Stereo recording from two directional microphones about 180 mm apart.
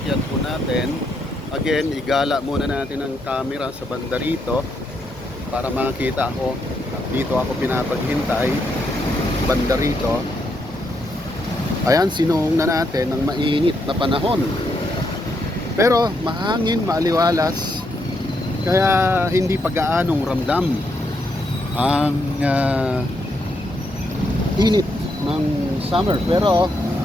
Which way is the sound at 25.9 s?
25° right (ahead or behind).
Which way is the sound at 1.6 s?
Centre (ahead or behind).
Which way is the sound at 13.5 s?
25° right (ahead or behind).